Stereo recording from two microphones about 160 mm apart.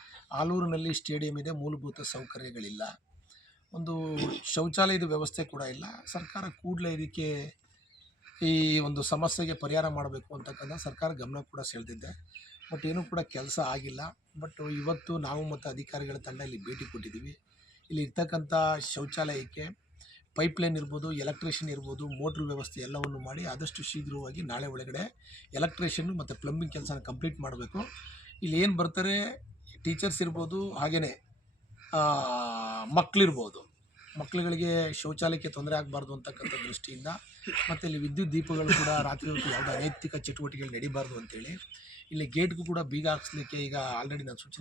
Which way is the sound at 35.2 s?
10° left (ahead or behind).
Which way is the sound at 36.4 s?
35° left (ahead or behind).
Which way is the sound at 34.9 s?
40° left (ahead or behind).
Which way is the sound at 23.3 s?
40° left (ahead or behind).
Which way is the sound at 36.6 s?
10° left (ahead or behind).